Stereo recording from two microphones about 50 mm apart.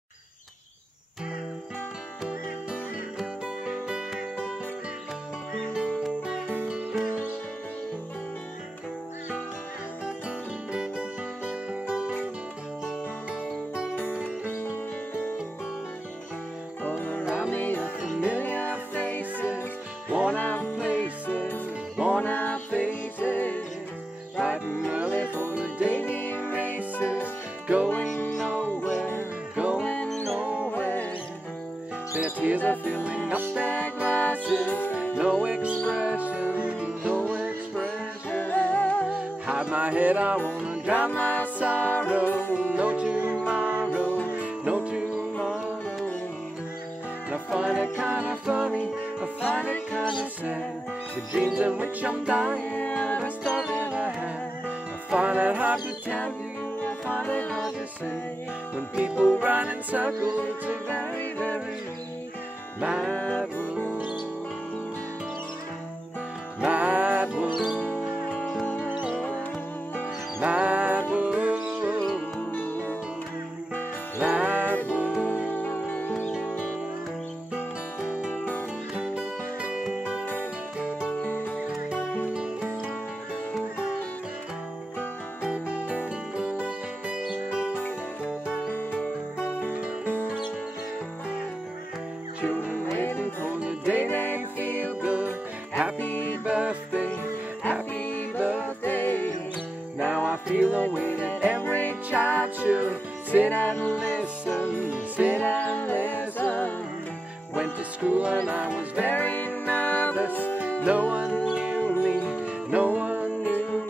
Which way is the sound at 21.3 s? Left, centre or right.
Left.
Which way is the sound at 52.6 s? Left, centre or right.
Left.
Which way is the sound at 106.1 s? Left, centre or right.
Left.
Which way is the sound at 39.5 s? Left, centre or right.
Right.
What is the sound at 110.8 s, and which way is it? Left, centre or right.
Music, right.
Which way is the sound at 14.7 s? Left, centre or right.
Left.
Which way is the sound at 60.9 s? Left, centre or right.
Left.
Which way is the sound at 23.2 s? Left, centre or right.
Left.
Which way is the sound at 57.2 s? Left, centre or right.
Left.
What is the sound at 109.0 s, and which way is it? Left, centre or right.
Music, left.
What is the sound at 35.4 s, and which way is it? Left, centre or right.
Music, right.